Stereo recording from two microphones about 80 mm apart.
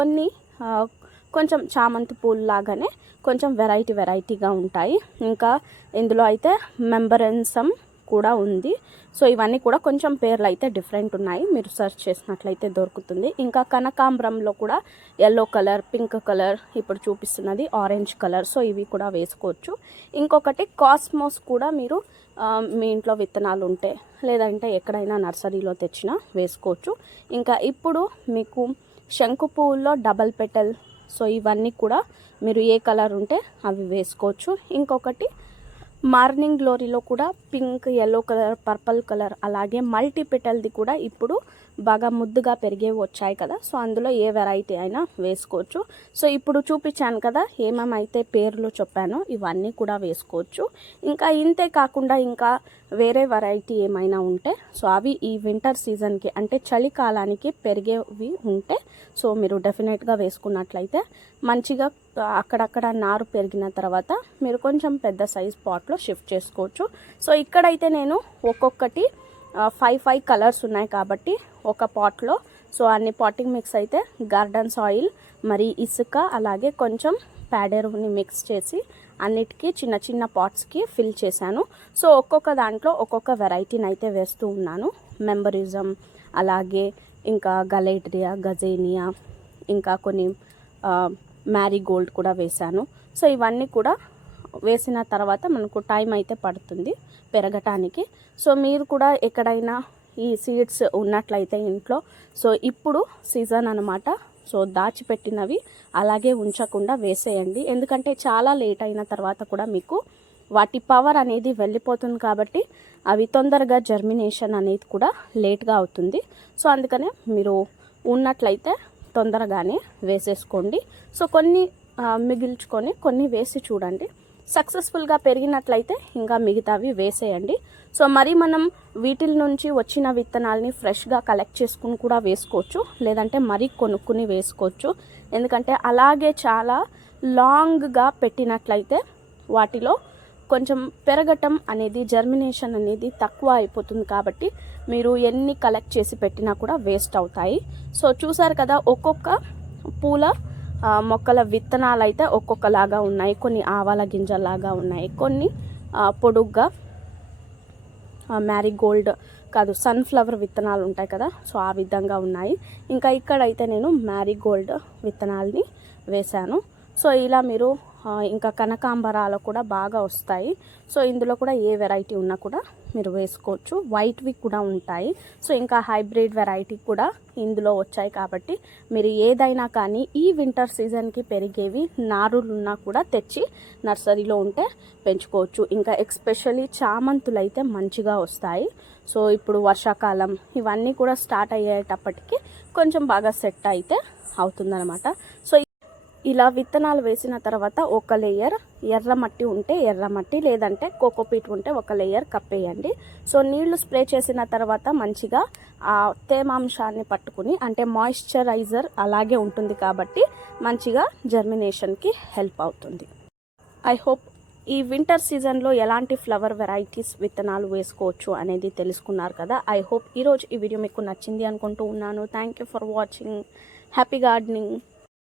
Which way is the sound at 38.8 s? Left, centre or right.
Right.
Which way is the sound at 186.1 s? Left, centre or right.
Right.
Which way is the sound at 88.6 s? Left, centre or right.
Right.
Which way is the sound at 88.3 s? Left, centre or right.
Right.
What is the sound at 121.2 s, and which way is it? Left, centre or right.
A woman's voice, right.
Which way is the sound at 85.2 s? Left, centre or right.
Right.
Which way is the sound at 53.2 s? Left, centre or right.
Right.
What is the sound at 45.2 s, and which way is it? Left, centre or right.
A woman's voice, right.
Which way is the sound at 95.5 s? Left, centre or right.
Right.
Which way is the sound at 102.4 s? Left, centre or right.
Right.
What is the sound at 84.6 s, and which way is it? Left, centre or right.
Speech, right.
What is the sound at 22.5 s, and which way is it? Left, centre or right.
A woman's voice, right.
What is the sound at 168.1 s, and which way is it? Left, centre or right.
A woman's voice, right.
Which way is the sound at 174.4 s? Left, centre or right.
Right.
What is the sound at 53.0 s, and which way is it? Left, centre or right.
A woman's voice, right.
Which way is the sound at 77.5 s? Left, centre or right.
Right.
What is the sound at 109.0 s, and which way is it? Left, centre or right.
Speech, right.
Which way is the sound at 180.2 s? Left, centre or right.
Right.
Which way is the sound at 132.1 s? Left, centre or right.
Right.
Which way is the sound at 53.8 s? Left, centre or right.
Right.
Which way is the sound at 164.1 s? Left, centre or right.
Right.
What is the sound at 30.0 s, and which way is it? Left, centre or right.
A woman's voice, right.